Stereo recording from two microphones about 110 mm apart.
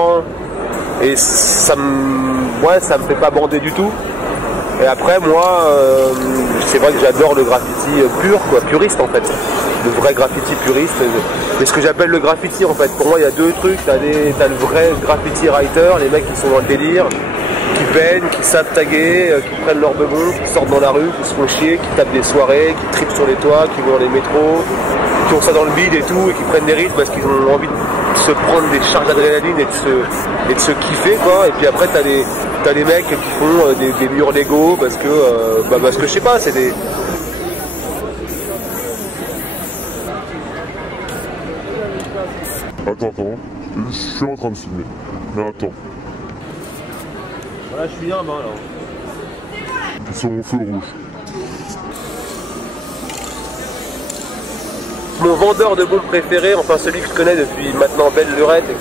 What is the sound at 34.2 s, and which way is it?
Speech, 20° right (ahead or behind).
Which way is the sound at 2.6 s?
25° right (ahead or behind).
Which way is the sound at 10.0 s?
25° right (ahead or behind).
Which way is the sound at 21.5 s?
15° right (ahead or behind).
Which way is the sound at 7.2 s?
30° right (ahead or behind).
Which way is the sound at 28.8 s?
20° right (ahead or behind).